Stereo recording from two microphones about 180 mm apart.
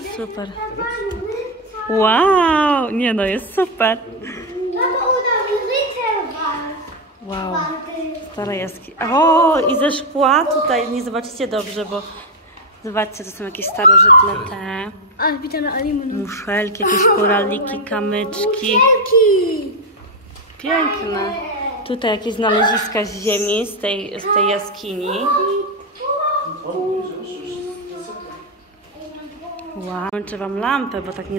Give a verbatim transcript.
Super. Wow, nie no, jest super. Wow, stara jaskinia. O, i ze szkła tutaj nie zobaczycie dobrze, bo zobaczcie, to są jakieś starożytne te muszelki, jakieś koraliki, kamyczki. Piękne. Tutaj jakieś znaleziska z ziemi, z tej, z tej jaskini. Wow. Włączę wam lampę, bo tak nie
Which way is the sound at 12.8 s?
15° left (ahead or behind).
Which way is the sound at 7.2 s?
25° left (ahead or behind).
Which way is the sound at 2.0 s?
10° left (ahead or behind).